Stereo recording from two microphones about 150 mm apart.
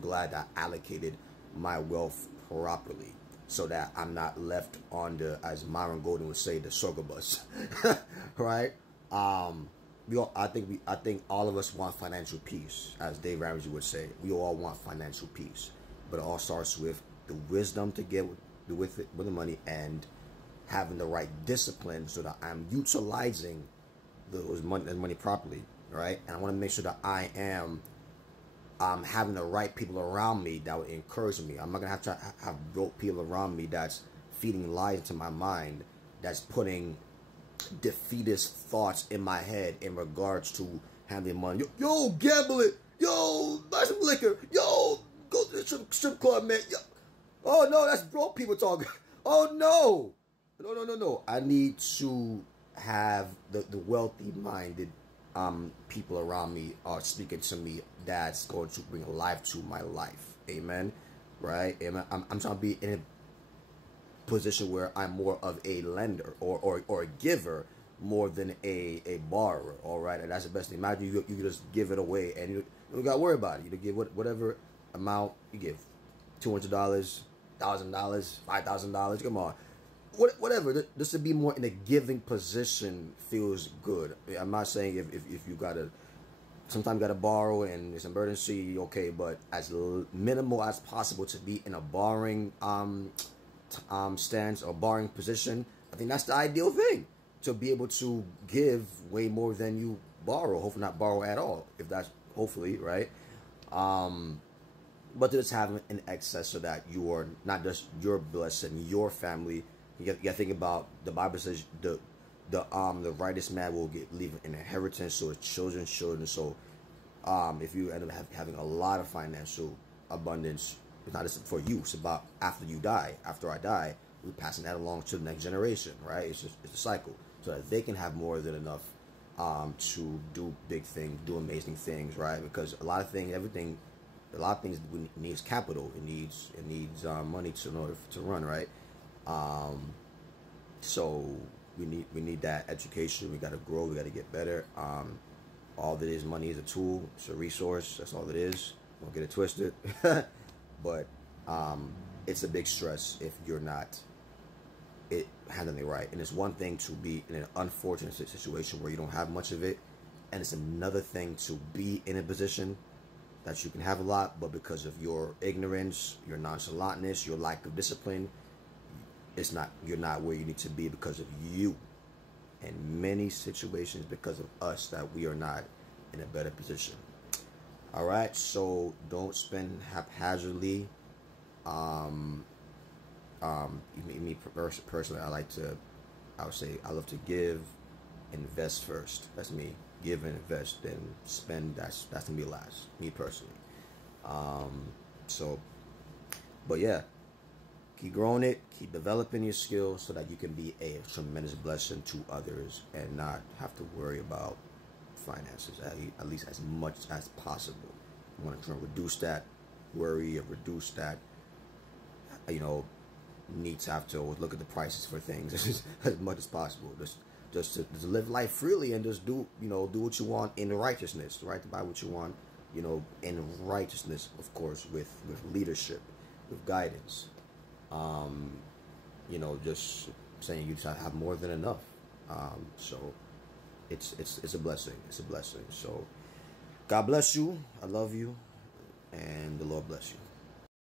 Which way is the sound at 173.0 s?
15° left (ahead or behind).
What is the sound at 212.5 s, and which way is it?
Speech, 20° left (ahead or behind).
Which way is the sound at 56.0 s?
25° left (ahead or behind).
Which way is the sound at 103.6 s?
20° left (ahead or behind).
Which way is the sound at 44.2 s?
20° left (ahead or behind).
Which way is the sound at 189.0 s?
25° left (ahead or behind).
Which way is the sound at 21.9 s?
20° left (ahead or behind).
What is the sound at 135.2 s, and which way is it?
Speech, 20° left (ahead or behind).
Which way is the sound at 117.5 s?
10° left (ahead or behind).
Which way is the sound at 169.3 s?
20° left (ahead or behind).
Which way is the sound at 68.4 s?
20° left (ahead or behind).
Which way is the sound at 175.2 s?
20° left (ahead or behind).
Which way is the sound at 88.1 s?
20° left (ahead or behind).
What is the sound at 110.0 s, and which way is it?
Speech, 20° left (ahead or behind).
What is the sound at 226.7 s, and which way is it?
Speech, 30° left (ahead or behind).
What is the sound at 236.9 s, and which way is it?
Speech, 15° left (ahead or behind).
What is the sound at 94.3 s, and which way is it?
Speech, 10° left (ahead or behind).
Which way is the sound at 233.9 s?
30° left (ahead or behind).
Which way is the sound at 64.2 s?
20° left (ahead or behind).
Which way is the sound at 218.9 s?
30° left (ahead or behind).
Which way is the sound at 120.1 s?
25° left (ahead or behind).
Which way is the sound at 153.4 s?
20° left (ahead or behind).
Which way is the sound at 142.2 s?
15° left (ahead or behind).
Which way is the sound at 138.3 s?
15° left (ahead or behind).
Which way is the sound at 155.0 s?
20° left (ahead or behind).